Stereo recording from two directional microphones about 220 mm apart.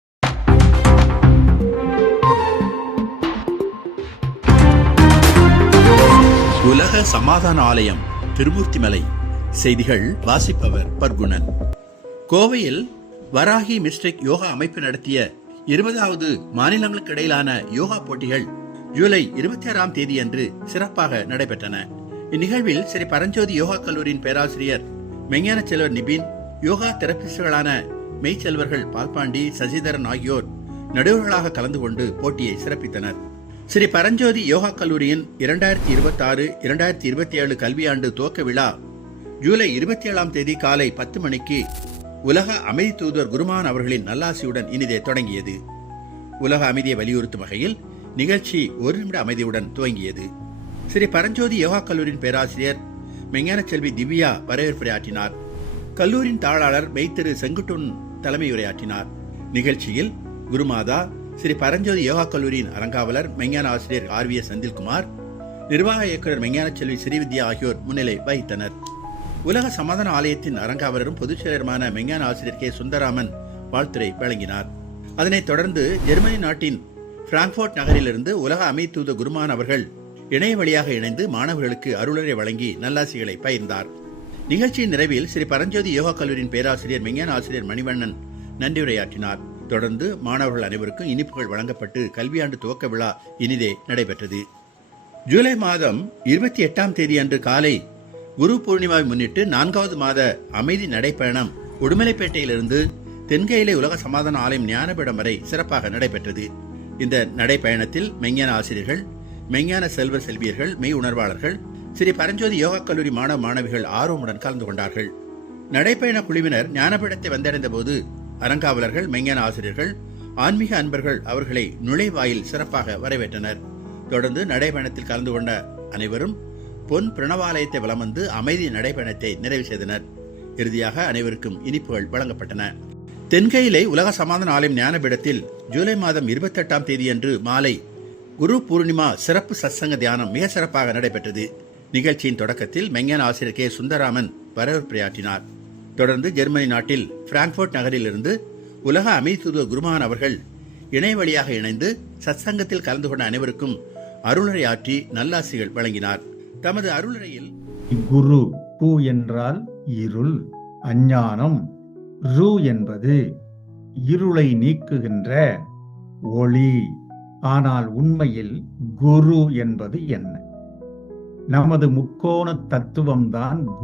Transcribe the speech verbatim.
உலக சமாதான ஆலயம் திருமூர்த்திமலை செய்திகள் வாசிப்பவர் பர்குணன். கோவையில் வராகி மிஸ்டிக் யோகா அமைப்பு நடத்திய இருபதாவது மாநிலங்களுக்கு இடையிலான யோகா போட்டிகள் ஜூலை இருபத்தி ஆறாம் தேதி அன்று சிறப்பாக நடைபெற்றன. இந்நிகழ்வில் ஸ்ரீ பரஞ்சோதி யோகா கல்லூரியின் பேராசிரியர் மெஞ்ஞான செல்வர் நிபின், யோகா தெரபிஸ்டுகளான மெய்ச்செல்வர்கள் பால்பாண்டி, சசிதரன் ஆகியோர் நடுவர்களாக கலந்து கொண்டு போட்டியை சிறப்பித்தனர். ஸ்ரீ பரஞ்சோதி யோகா கல்லூரியின் இரண்டாயிரத்தி இருபத்தி ஆறு இரண்டாயிரத்தி இருபத்தி ஏழு கல்வியாண்டு துவக்க விழா ஜூலை இருபத்தி ஏழாம் தேதி காலை பத்து மணிக்கு உலக அமைதி தூதுவர் குருமான் அவர்களின் நல்லாசியுடன் இனிதே தொடங்கியது. உலக அமைதியை வலியுறுத்தும் வகையில் நிகழ்ச்சி ஒரு நிமிட அமைதியுடன் துவங்கியது. ஸ்ரீ பரஞ்சோதி யோகா கல்லூரியின் பேராசிரியர் மெஞ்ஞான செல்வி திவ்யா வரவேற்புரையாற்றினார். கல்லூரியின் தாளாளர் மெய்திரு செங்குட்டுன் தலைமையுரையாற்றினார். நிகழ்ச்சியில் குருமாதா, ஸ்ரீ பரஞ்சோதி யோகா கல்லூரியின் அரங்காவலர் மெஞ்ஞான ஆசிரியர் ஆர் வி எஸ் செந்தில்குமார், நிர்வாக இயக்குநர் மெஞ்ஞான செல்வி ஸ்ரீவித்யா ஆகியோர் முன்னிலை வகித்தனர். உலக சமாதான ஆலயத்தின் அரங்காவலரும் பொதுச் செயலருமான மெஞ்ஞான ஆசிரியர் கே சுந்தராமன் வாழ்த்துரை வழங்கினார். அதனைத் தொடர்ந்து ஜெர்மனி நாட்டின் பிராங்க்போர்ட் நகரிலிருந்து உலக அமைதி தூதர் குருமான் அவர்கள் இணைய வழியாக இணைந்து மாணவர்களுக்கு அருளுரை வழங்கி நல்லாசிகளை பகிர்ந்தார். நிகழ்ச்சியின் நிறைவில் ஸ்ரீ பரஞ்சோதி யோகா கல்லூரியின் பேராசிரியர் மெஞ்ஞான ஆசிரியர் மணிவண்ணன் நன்றியுரையாற்றினார். தொடர்ந்து மாணவர்கள் அனைவருக்கும் இனிப்புகள் வழங்கப்பட்டு கல்வியாண்டு துவக்க விழா இனிதே நடைபெற்றது. ஜூலை மாதம் இருபத்தி எட்டாம் தேதி அன்று காலை குரு பூர்ணிமாவை முன்னிட்டு நான்காவது மாத அமைதி நடைப்பயணம் உடுமலைப்பேட்டையிலிருந்து தென்கையிலை உலக சமாதான ஆலயம் ஞானபீடம் வரை சிறப்பாக நடைபெற்றது. இந்த நடைப்பயணத்தில் மெஞ்ஞான ஆசிரியர்கள், மெஞ்ஞான செல்வர் செல்வியர்கள், மெய் உணர்வாளர்கள், ஸ்ரீ பரஞ்சோதி யோகா கல்லூரி மாணவ மாணவிகள் ஆர்வமுடன் கலந்து கொண்டார்கள். நடைப்பயண குழுவினர் ஞானபீடத்தை வந்தடைந்த போது அரங்காவலர்கள், மெஞ்ஞான ஆசிரியர்கள், ஆன்மீக அன்பர்கள் அவர்களை நுழைவாயில் சிறப்பாக வரவேற்றனர். தொடர்ந்து நடைபயணத்தில் கலந்து கொண்ட அனைவரும் பொன் பிரணவாலயத்தை வலம் வந்து அமைதி நடைபயணத்தை நிறைவு செய்தனர். இறுதியாக அனைவருக்கும் இனிப்புகள் வழங்கப்பட்டன. தென்கையிலை உலக சமாதான ஆலயம் ஞானபீடத்தில் ஜூலை மாதம் இருபத்தி எட்டாம் தேதி அன்று மாலை குரு பூர்ணிமா சிறப்பு சத்சங்க தியானம் மிக சிறப்பாக நடைபெற்றது. நிகழ்ச்சியின் தொடக்கத்தில் மெஞ்ஞான ஆசிரியர் கே சுந்தராமன் வரவேற்புரையாற்றினார். தொடர்ந்து ஜெர்மனி நாட்டில் பிராங்க்போர்ட் நகரில் இருந்து உலக அமைதி தூதுவர் குருமான் அவர்கள் இணைய வழியாக இணைந்து சத்சங்கத்தில் கலந்து கொண்ட அனைவருக்கும் அருளுரையாற்றி நல்லாசிகள் வழங்கினார். தமது அருளுரையில் குரு பூ என்றால் இருள், அஞ்ஞானம், ரு என்பது இருளை நீக்குகின்ற ஒளி. ஆனால் உண்மையில் குரு என்பது என்ன? நமது முக்கோண தத்துவம்தான்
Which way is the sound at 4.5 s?
Centre (ahead or behind).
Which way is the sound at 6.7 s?
40° right (ahead or behind).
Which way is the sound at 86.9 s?
40° right (ahead or behind).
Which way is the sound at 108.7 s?
40° right (ahead or behind).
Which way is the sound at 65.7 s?
40° right (ahead or behind).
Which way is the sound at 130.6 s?
40° right (ahead or behind).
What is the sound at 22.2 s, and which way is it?
Speech, 40° right (ahead or behind).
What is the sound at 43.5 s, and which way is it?
A man's voice, 40° right (ahead or behind).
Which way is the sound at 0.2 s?
Centre (ahead or behind).